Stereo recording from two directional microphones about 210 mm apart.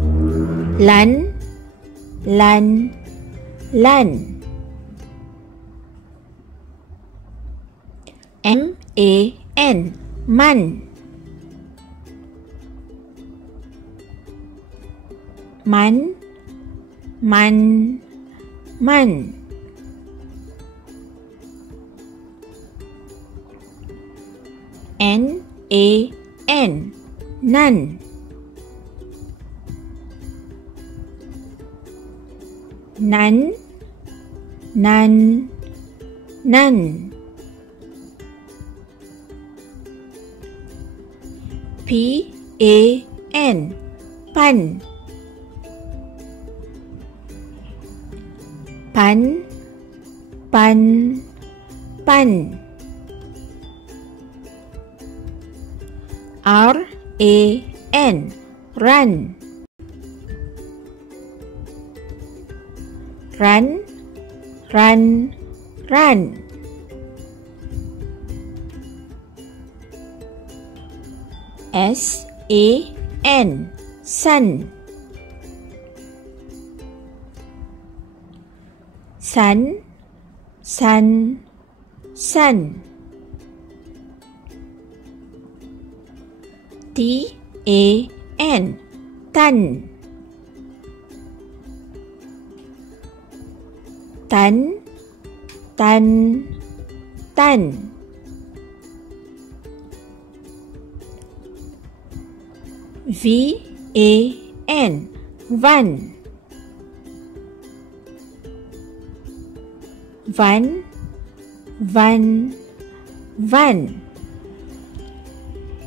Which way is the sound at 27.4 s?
40° right (ahead or behind).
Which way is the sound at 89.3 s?
35° right (ahead or behind).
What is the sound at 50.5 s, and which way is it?
A woman's voice, 35° right (ahead or behind).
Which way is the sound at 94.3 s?
35° right (ahead or behind).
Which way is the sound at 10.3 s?
35° right (ahead or behind).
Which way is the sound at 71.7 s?
25° right (ahead or behind).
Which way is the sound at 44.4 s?
35° right (ahead or behind).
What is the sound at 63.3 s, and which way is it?
A woman's voice, 30° right (ahead or behind).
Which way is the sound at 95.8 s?
30° right (ahead or behind).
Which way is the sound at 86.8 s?
30° right (ahead or behind).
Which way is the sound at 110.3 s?
30° right (ahead or behind).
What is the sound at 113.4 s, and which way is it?
Speech, 30° right (ahead or behind).